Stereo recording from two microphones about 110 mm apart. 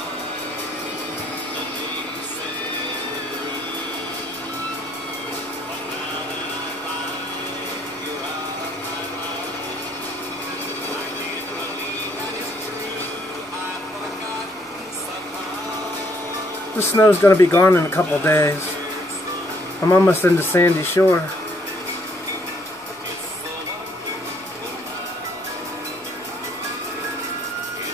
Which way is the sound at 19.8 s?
20° left (ahead or behind).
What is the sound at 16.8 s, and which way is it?
Speech, 20° left (ahead or behind).